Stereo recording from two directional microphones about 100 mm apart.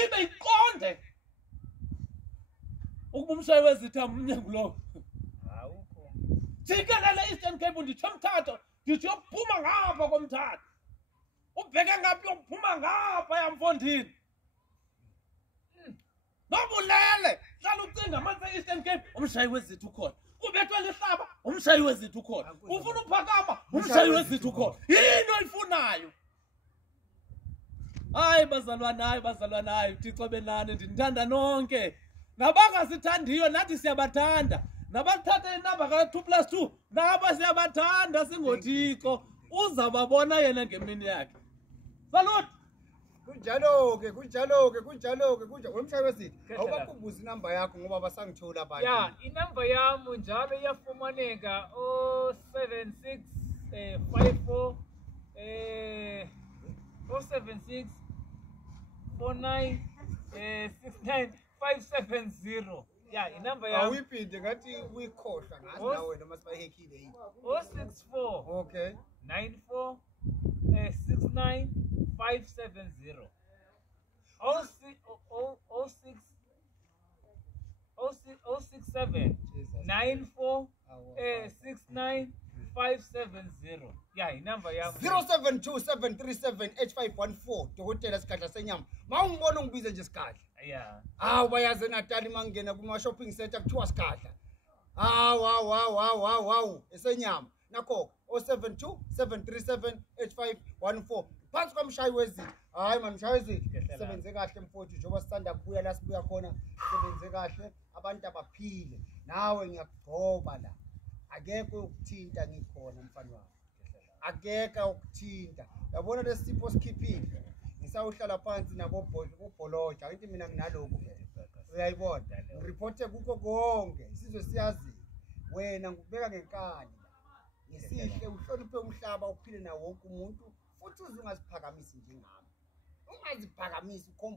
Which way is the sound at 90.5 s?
15° right (ahead or behind).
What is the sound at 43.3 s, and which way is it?
Speech, 35° right (ahead or behind).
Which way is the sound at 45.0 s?
40° right (ahead or behind).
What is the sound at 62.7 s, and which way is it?
A man's voice, 30° right (ahead or behind).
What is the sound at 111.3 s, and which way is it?
Speech, 40° right (ahead or behind).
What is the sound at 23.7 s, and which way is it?
Speech, 45° right (ahead or behind).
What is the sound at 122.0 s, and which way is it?
Speech, 35° right (ahead or behind).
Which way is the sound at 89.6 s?
35° right (ahead or behind).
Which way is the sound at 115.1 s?
35° right (ahead or behind).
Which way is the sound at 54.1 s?
30° right (ahead or behind).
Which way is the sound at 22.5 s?
45° right (ahead or behind).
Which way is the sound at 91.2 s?
35° right (ahead or behind).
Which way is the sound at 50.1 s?
35° right (ahead or behind).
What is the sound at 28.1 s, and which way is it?
A man's voice, 55° right (ahead or behind).